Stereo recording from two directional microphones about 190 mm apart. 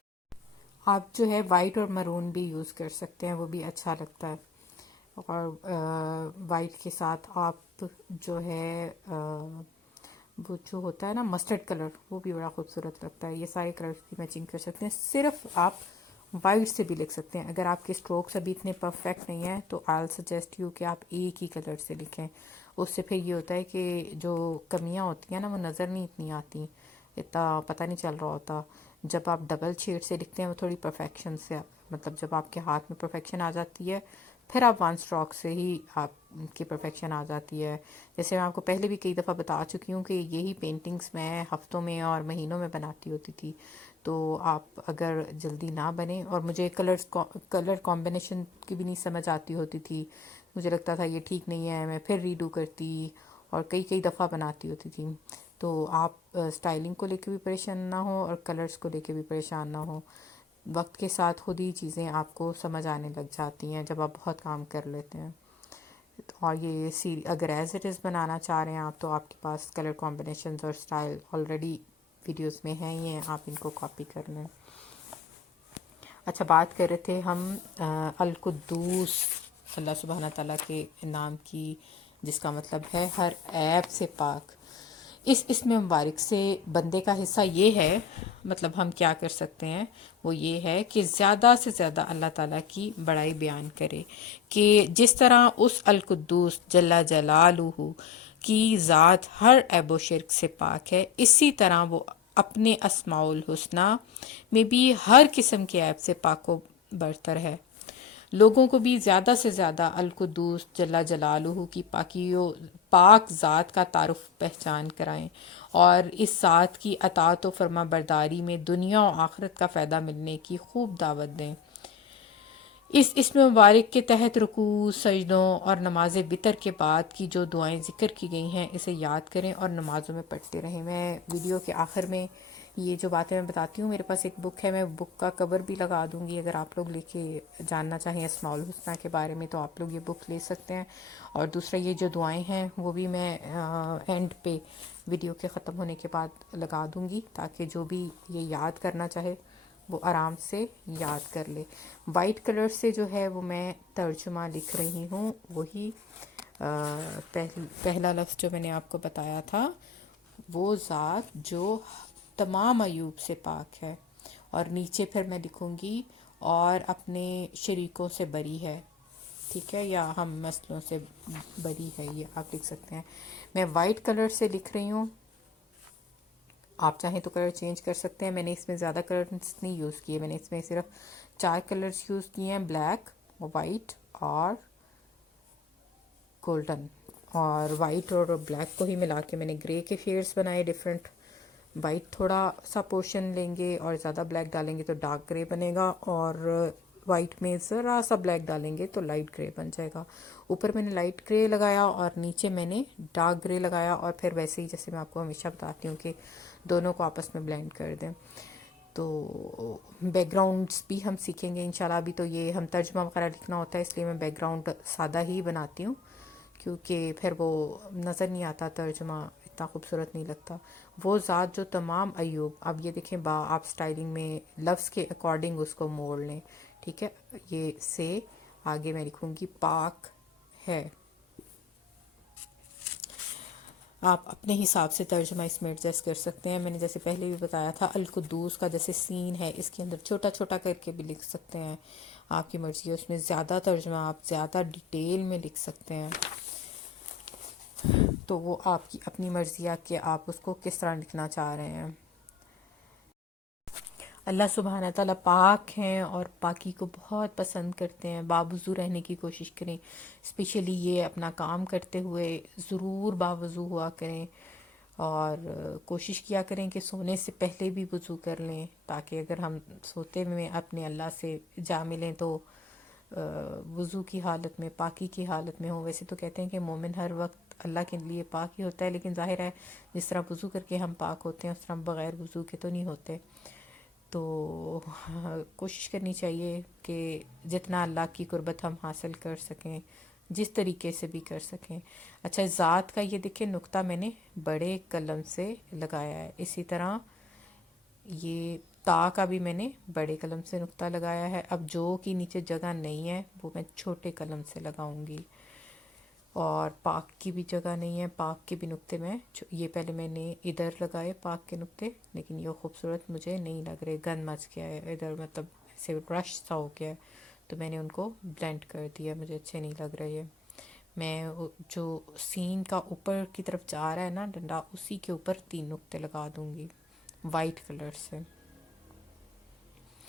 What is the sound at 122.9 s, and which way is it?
Speech, 30° left (ahead or behind).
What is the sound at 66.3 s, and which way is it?
A woman's voice, 15° left (ahead or behind).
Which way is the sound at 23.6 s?
10° left (ahead or behind).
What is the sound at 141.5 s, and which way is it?
A woman's voice, 15° left (ahead or behind).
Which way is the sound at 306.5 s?
10° left (ahead or behind).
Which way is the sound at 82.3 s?
25° left (ahead or behind).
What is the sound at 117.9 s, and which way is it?
Speech, 30° left (ahead or behind).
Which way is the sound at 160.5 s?
30° left (ahead or behind).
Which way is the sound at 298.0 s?
10° left (ahead or behind).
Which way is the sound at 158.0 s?
50° left (ahead or behind).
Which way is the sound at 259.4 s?
10° left (ahead or behind).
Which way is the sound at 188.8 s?
20° left (ahead or behind).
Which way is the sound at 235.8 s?
30° left (ahead or behind).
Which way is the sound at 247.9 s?
25° left (ahead or behind).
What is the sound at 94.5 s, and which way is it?
A woman's voice, 40° left (ahead or behind).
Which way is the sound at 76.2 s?
10° left (ahead or behind).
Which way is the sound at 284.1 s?
10° left (ahead or behind).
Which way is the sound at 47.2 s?
15° left (ahead or behind).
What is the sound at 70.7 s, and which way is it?
A woman's voice, 15° left (ahead or behind).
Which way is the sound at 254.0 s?
10° left (ahead or behind).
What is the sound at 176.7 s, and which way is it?
Speech, 20° left (ahead or behind).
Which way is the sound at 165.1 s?
30° left (ahead or behind).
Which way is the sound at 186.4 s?
15° left (ahead or behind).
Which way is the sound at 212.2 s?
15° left (ahead or behind).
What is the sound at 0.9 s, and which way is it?
Speech, 20° left (ahead or behind).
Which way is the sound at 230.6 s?
25° left (ahead or behind).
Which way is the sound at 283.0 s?
10° left (ahead or behind).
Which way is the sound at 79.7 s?
40° left (ahead or behind).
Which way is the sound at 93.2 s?
55° left (ahead or behind).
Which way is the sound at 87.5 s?
40° left (ahead or behind).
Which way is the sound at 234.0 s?
40° left (ahead or behind).